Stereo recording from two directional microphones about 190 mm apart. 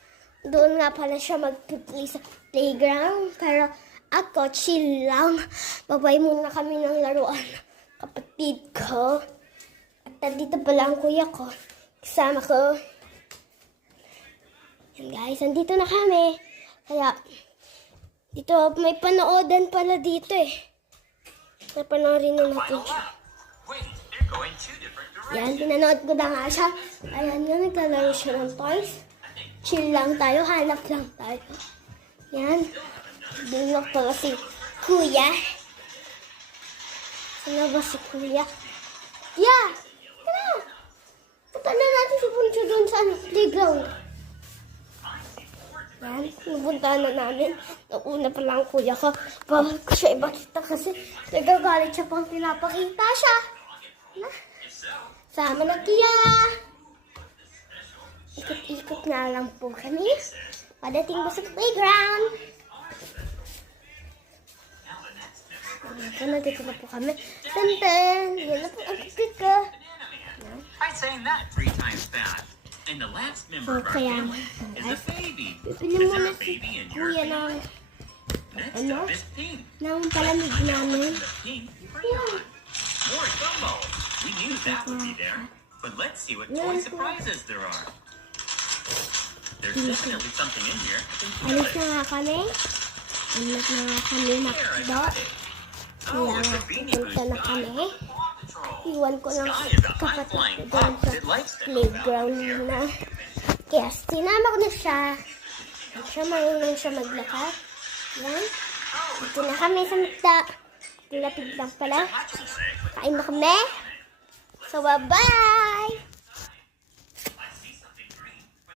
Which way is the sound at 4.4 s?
35° right (ahead or behind).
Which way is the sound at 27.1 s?
40° right (ahead or behind).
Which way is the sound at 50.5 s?
15° right (ahead or behind).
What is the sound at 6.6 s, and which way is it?
Child singing, 30° right (ahead or behind).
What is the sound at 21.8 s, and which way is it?
Child singing, 35° right (ahead or behind).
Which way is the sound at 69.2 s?
10° left (ahead or behind).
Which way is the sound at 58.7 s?
10° right (ahead or behind).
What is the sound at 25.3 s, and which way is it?
A child's voice, 35° right (ahead or behind).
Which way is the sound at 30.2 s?
35° right (ahead or behind).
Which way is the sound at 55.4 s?
25° right (ahead or behind).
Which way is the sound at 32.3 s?
55° right (ahead or behind).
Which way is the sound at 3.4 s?
55° right (ahead or behind).